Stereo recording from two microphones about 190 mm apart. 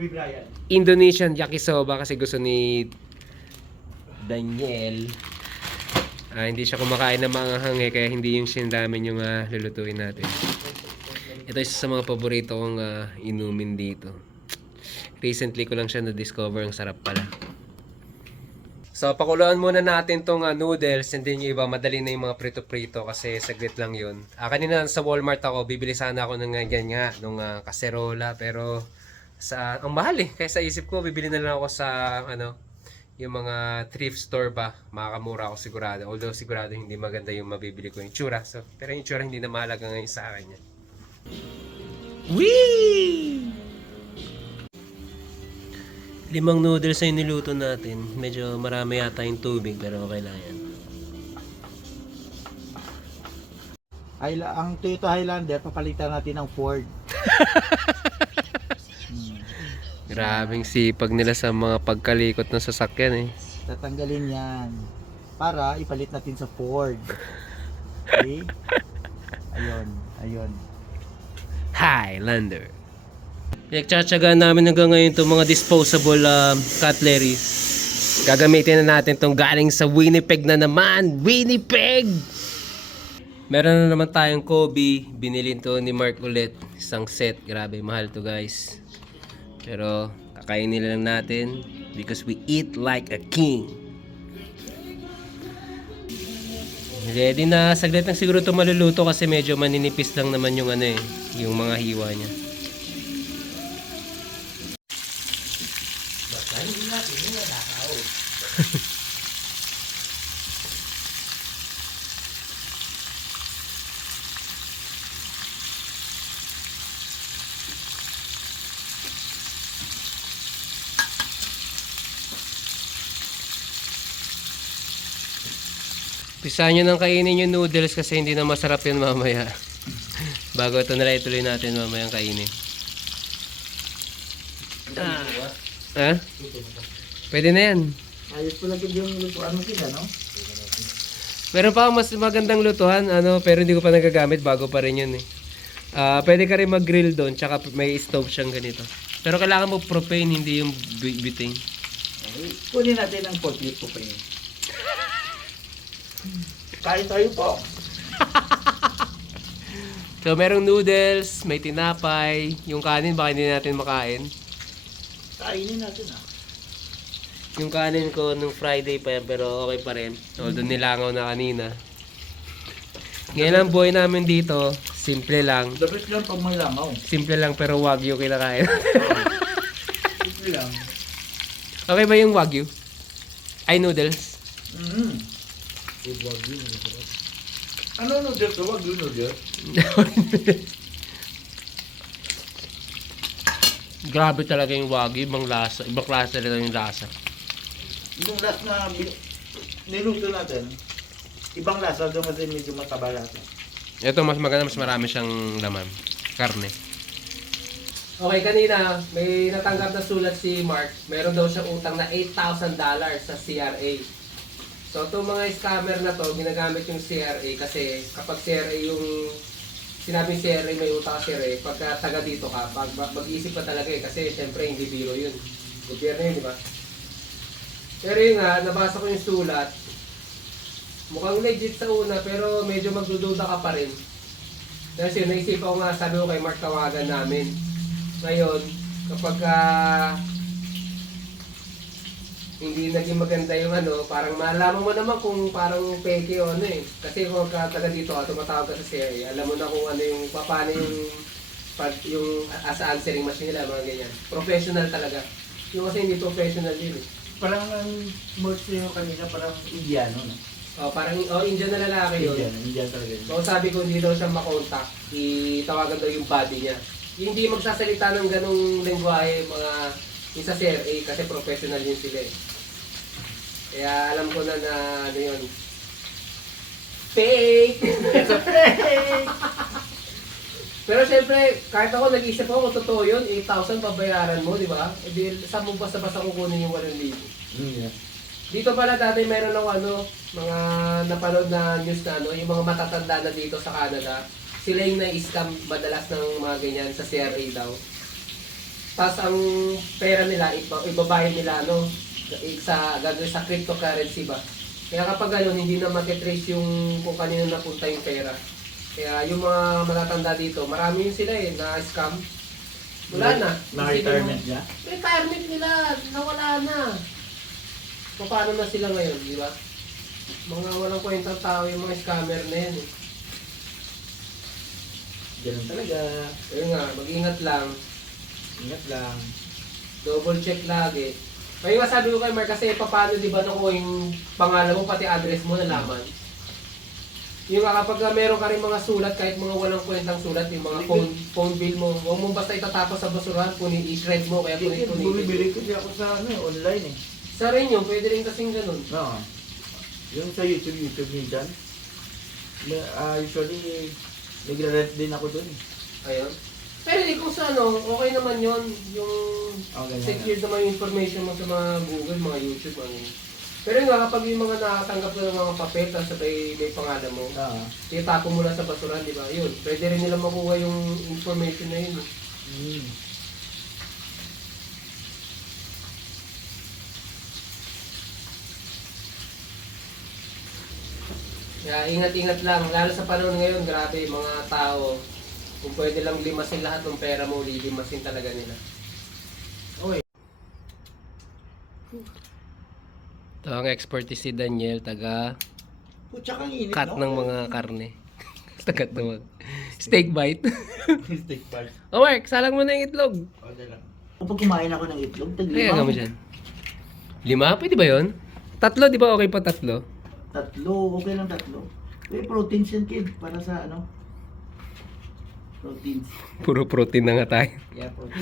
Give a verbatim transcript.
Indonesian yakisoba kasi gusto ni Daniel. Ah, hindi siya kumakain ng mga hanghe kaya hindi yung sinramen yung uh, lulutuin natin. Ito isa sa mga paborito kong uh, inumin dito. Recently ko lang siya na-discover, ang sarap pala. So, pakuluan muna natin tong uh, noodles. Hindi nyo iba, madali na yung mga prito-prito kasi saglit lang yun. Ah, kanina sa Walmart ako, bibili sana ako ng ganyan nga, nung uh, kaserola. Pero, sa, ang mahal eh. Kaya sa isip ko, bibili na lang ako sa, ano, yung mga thrift store ba, makakamura ako sigurado. Although sigurado hindi maganda yung mabibili ko yung tsura. So, pero yung tsura hindi na mahalaga ngayon sa akin yan. Whee! Limang noodles ay niluto natin. Medyo marami yata yung tubig pero okay lang yan. Ay, ang Toyota Highlander, papalitan natin ng Ford. hmm. Grabing sipag nila sa mga pagkalikot ng sasakyan eh. Tatanggalin yan para ipalit natin sa Ford. Okay? Ayun, ayun. Highlander. Pinagtsatsagaan namin hanggang ngayon itong mga disposable uh, cutlery. Gagamitin na natin itong galing sa Winnipeg na naman. Winnipeg! Meron na naman tayong Kobe. Binilin to ni Mark ulit. Isang set. Grabe, mahal to guys. Pero kakainin lang natin because we eat like a king. Ready na. Saglit lang siguro ito maluluto kasi medyo maninipis lang naman yung ano eh, yung mga hiwa niya. Pisahan nyo nang kainin yung noodles kasi hindi na masarap yun mamaya. Bago ito nila ituloy natin mamaya ang kainin. Ah. Ha? Pwede na yan. Ayos po lang yung lutuan mo sila, no? Meron pa mas magandang lutuan, ano, pero hindi ko pa nagagamit, bago pa rin yun eh. Uh, pwede ka rin mag-grill doon, tsaka may stove siyang ganito. Pero kailangan mo propane, hindi yung butane. Okay. Kunin natin ang forklift propane. Kain tayo po. So merong noodles, may tinapay, yung kanin baka hindi natin makain. Kainin natin ah. Yung kanin ko nung Friday pa yan pero okay pa rin. Although nilangaw na kanina. Ngayon ang buhay namin dito, simple lang. Dapat lang pag may langaw. Simple lang pero wagyu kinakain. Simple lang. Okay ba yung wagyu? Ay noodles? Mm-hmm. Ano noodles? Wagyu noodles? Grabe talaga yung wagyu, ibang lasa, ibang klase talaga yung lasa. Yung last na niluto natin, ibang lasa, doon kasi medyo mataba lasa. Ito mas maganda, mas marami siyang laman, karne. Okay, kanina may natanggap na sulat si Mark. Meron daw siyang utang na eight thousand dollars sa C R A. So itong mga scammer na to, ginagamit yung C R A kasi kapag C R A yung sinabing C R A may utak C R A, pagka taga dito ka, pag mag-iisip ka talaga eh, kasi syempre hindi biro yun. Gobyerno yun, di ba? Pero yun nga, nabasa ko yung sulat, mukhang legit sa una pero medyo magdududa ka pa rin. Kasi naisip ako nga, sabi ko kay Mark tawagan namin. Ngayon, kapag uh, hindi naging maganda yung ano, parang malaman mo naman kung parang peke o ano eh. Kasi kung ka taga dito ka, tumatawag ka sa C R A, alam mo na kung ano yung, paano yung, pag, yung as answering machine nila, mga ganyan. Professional talaga. Yung kasi hindi professional din eh. Parang ang most yung kanina, parang Indiano no? Oh, parang oh, Indian na lalaki yun. Indian, Indian talaga yun. So sabi ko hindi daw siya makontak, itawagan daw yung body niya. Hindi magsasalita ng ganong lengguwahe mga yung sa C R A kasi professional yun sila eh. Kaya alam ko na na ano yun. Fake! Fake! Pero syempre, kahit ako nag-isip ako kung totoo yun, eight thousand pabayaran mo, di ba? E di, saan mo basta-basta kukunin yung one libo? Mm, yeah. Dito pala dati meron ako ano, mga napanood na news na ano, yung mga matatanda na dito sa Canada, sila yung na-scam madalas ng mga ganyan sa C R A daw. Tapos ang pera nila, ibabayad nila ano, sa, gagawin sa cryptocurrency ba. Kaya kapag gano'n, hindi na matitrace yung kung kanino napunta yung pera. Kaya yung mga matatanda dito, marami yun sila eh, na-scam. Wala na. Na-retirement niya? Retirement nila, nawala na. So, paano na sila ngayon, di ba? Mga walang kwentang tao yung mga scammer na yan eh. Ganun talaga. Ayun nga, mag-ingat lang. Ingat lang. Double check lagi. Kaya masabi ko kay Mark kasi paano di ba nakuha yung pangalan mo pati address mo nalaman? Yung kapag meron ka rin mga sulat, kahit mga walang kwentang sulat, yung mga phone, phone bill mo, huwag mo basta itatapos sa basurahan, punin, i-shred mo, kaya punin, punin. Bumibili ko siya ako sa ano, online eh. Sa rin yun, pwede rin kasing ganun. Oo. Yung sa YouTube, YouTube minsan, uh, usually, nagre-rent din ako dun. Ayun. Pero hindi kung sa ano, okay naman yun. Yung okay, secure naman yung information mo sa mga Google, mga YouTube, mga yun. Pero nga kapag yung mga nakatanggap ko ng mga papel, tapos sabay may pangalan mo, uh-huh. Titapo mo lang sa basuran, di ba? Yun, pwede rin nila makuha yung information na yun. Mm. Kaya ingat-ingat lang, lalo sa panahon ngayon, grabe mga tao, kung pwede lang limasin lahat ng pera mo, lilimasin talaga nila. Okay. Ito ang expertise si Daniel, taga cut ng mga karne. Taga tuwag. Steak bite. Steak bite. Oh Mark, salang mo na yung itlog. Okay lang. Kapag kumain ako ng itlog, tag lima. Kaya nga mo dyan. Lima? Pwede ba yun? Tatlo, di ba okay pa tatlo? Tatlo, okay lang tatlo. May proteins yan kid, para sa ano? Proteins. Puro protein na nga tayo. Yeah, protein.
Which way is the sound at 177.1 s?
10° right (ahead or behind).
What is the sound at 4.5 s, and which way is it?
Speech, 10° left (ahead or behind).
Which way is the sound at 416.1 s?
Centre (ahead or behind).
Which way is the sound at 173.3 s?
Centre (ahead or behind).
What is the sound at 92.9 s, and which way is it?
Speech, centre (ahead or behind).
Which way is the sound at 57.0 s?
5° left (ahead or behind).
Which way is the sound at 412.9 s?
5° left (ahead or behind).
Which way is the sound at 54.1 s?
5° right (ahead or behind).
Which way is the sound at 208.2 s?
15° right (ahead or behind).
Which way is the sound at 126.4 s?
Centre (ahead or behind).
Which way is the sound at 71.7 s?
5° right (ahead or behind).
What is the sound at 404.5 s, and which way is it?
Speech, 5° left (ahead or behind).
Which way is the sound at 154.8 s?
Centre (ahead or behind).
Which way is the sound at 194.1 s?
Centre (ahead or behind).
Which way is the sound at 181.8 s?
Centre (ahead or behind).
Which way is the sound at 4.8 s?
30° left (ahead or behind).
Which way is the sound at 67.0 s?
5° left (ahead or behind).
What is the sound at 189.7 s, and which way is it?
Speech, centre (ahead or behind).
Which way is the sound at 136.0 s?
5° left (ahead or behind).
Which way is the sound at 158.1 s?
Centre (ahead or behind).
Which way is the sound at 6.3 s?
10° left (ahead or behind).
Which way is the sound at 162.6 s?
5° left (ahead or behind).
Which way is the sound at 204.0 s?
Centre (ahead or behind).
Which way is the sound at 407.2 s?
5° left (ahead or behind).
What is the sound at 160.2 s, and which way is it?
Speech, centre (ahead or behind).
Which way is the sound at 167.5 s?
Centre (ahead or behind).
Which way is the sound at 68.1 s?
5° left (ahead or behind).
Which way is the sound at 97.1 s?
5° right (ahead or behind).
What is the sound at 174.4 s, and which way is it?
Speech, 15° right (ahead or behind).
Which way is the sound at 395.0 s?
5° right (ahead or behind).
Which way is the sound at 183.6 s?
Centre (ahead or behind).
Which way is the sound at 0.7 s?
10° left (ahead or behind).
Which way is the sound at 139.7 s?
15° right (ahead or behind).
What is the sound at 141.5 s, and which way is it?
Speech, centre (ahead or behind).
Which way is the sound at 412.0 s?
Centre (ahead or behind).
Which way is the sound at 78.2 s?
Centre (ahead or behind).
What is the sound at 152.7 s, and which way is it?
Speech, centre (ahead or behind).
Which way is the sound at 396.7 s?
Centre (ahead or behind).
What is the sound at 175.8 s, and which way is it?
Speech, 30° right (ahead or behind).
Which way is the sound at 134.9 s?
5° left (ahead or behind).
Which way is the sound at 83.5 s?
Centre (ahead or behind).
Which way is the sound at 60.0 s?
5° left (ahead or behind).